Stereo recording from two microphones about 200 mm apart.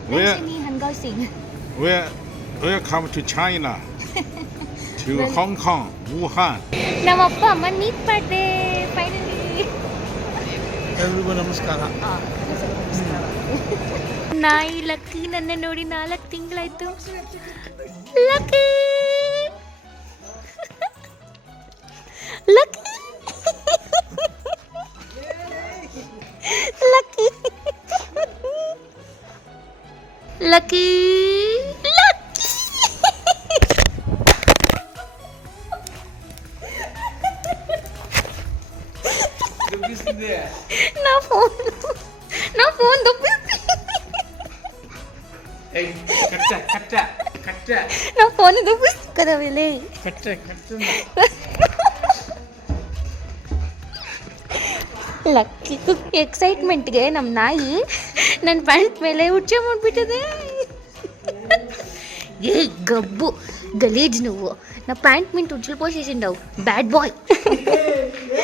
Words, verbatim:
但是你很高兴。We welcome to China, to Hong Kong, Wuhan. ನಮ್ಮಪ್ಪ ಮನಿ ಪಡೆ finally. Everyone ನಮಸ್ಕಾರ. ನಾಯಿ ಲಕ್ಕಿ ನನ್ನ ನೋಡಿ ನಾಲ್ಕು ತಿಂಗಳಾಯ್ತು. ಲಕ್ಕಿ ಲಕ್ಕಿ ಲಕ್ಕಿ ಲಕ್ಕಿ నా ఫోన్ నా ఫోన్ దొబ్బింది. ఏయ్ కట్ట కట్ట కట్ట నా ఫోన్ దొబ్బింది కదా వెళ్ళే కట్ట కట్ట ಲಕ್ಕಿ ಎಕ್ಸೈಟ್ಮೆಂಟ್ಗೆ ನಮ್ಮ ನಾಯಿ ನನ್ನ ಪ್ಯಾಂಟ್ ಮೇಲೆ ಉಚ್ಚೆ ಮಾಡಿಬಿಟ್ಟಿದೆ. ఏ గబ్బు గలీజ్ నువ్వు నా ప్యాంట్ మీద ఉచ్చులు పోసేసిండావు బ్యాడ్ బాయ్.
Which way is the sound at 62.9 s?
20° right (ahead or behind).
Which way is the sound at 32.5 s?
15° right (ahead or behind).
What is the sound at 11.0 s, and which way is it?
Speech, 25° right (ahead or behind).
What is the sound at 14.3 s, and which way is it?
Speech, centre (ahead or behind).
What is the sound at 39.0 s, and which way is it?
Laughter, 20° left (ahead or behind).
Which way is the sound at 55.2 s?
30° right (ahead or behind).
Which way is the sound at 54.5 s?
30° right (ahead or behind).